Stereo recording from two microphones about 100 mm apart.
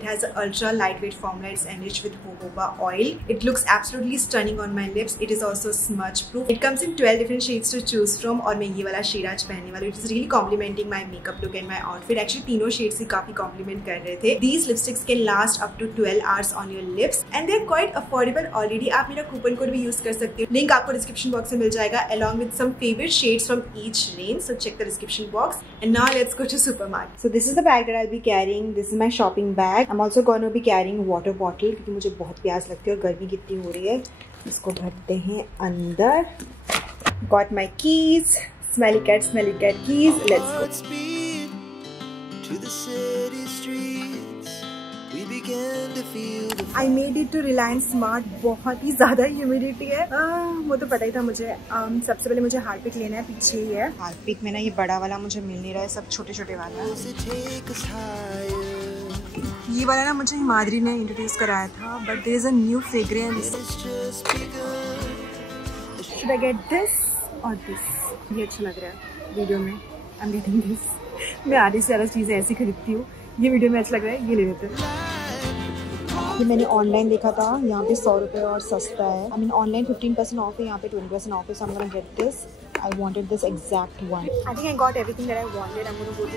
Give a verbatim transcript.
It has an ultra lightweight formula. It's enriched with jojoba oil. It looks absolutely stunning on my lips. It is also smudge proof. It comes in twelve different shades to choose from और मैं ये वाला shade आज पहनने वाली हूँ. It is really complimenting my makeup look and my outfit. Actually तीनों shades ही काफी compliment कर रहे थे. These lipsticks can last up to twelve hours on your lips and they are quite affordable already. आप मेरा coupon code भी use कर सकते हो. Link आपको description box में मिल जाएगा along with some favorite shades from each range. So check the description box. And now let's go to supermarket. So this is the bag that I'll be carrying. This is my shopping bag. I'm also going to be carrying water bottle क्योंकि मुझे बहुत प्यास लगती है और गर्मी कितनी हो रही है. इसको भरते हैं अंदर. Got my keys. Smelly cat, smelly cat keys. Let's go. To the city streets, we began to feel the I made it to Reliance Smart. बहुत ही ज़्यादा ह्यूमिडिटी है. आ, वो तो पता ही था मुझे. um, सबसे पहले मुझे हार्पिक लेना है. पीछे ही है हार्पिक में ना. ये बड़ा वाला मुझे मिल नहीं रहा है. सब छोटे छोटे वाला. ये वाला ना मुझे हिमाद्री ने इंट्रोड्यूस कराया था. But there is a new fragrance. Should I get this और दिस? ये अच्छा लग रहा है वीडियो में. I am getting this. मैं आधी से ज़्यादा चीज़ें ऐसी खरीदती हूँ. ये वीडियो में अच्छा लग रहा है, ये ले लेते हैं. ये मैंने ऑनलाइन देखा था. यहाँ पे सौ रुपये और सस्ता है. I mean online fifteen percent of है, यहाँ पे ट्वेंटी परसेंट ऑफ है. सो I am gonna get this. I wanted this exact one. I think I got everything that I wanted. I'm going to go to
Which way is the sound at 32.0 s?
15° left (ahead or behind).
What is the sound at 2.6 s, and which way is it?
A woman's voice, 10° left (ahead or behind).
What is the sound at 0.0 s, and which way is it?
A woman's voice, 10° left (ahead or behind).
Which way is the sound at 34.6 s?
20° left (ahead or behind).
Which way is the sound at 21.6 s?
5° left (ahead or behind).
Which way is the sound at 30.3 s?
15° left (ahead or behind).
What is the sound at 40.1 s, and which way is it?
Speech, centre (ahead or behind).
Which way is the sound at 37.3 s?
15° left (ahead or behind).